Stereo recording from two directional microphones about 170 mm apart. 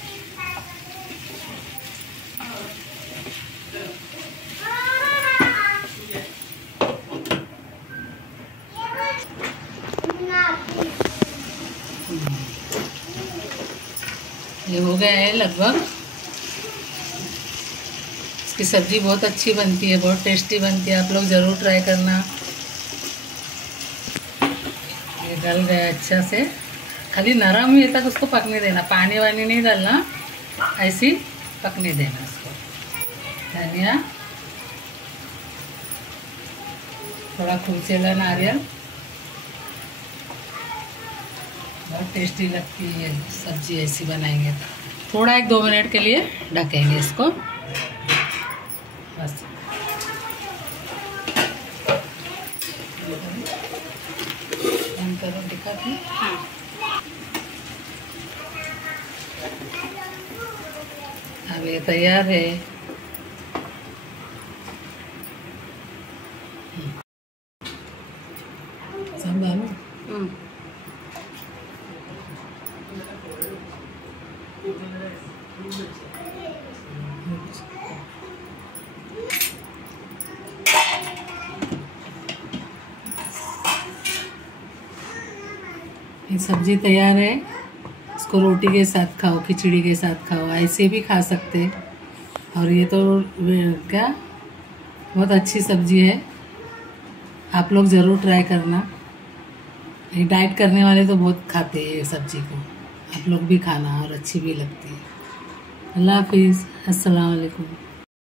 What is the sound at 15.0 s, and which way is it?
Speech, 55° right (ahead or behind).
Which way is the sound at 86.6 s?
45° right (ahead or behind).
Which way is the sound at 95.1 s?
45° right (ahead or behind).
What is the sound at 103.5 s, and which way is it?
Speech, 45° right (ahead or behind).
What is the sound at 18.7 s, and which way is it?
Speech, 55° right (ahead or behind).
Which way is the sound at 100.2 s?
45° right (ahead or behind).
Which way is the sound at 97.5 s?
45° right (ahead or behind).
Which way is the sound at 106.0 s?
35° right (ahead or behind).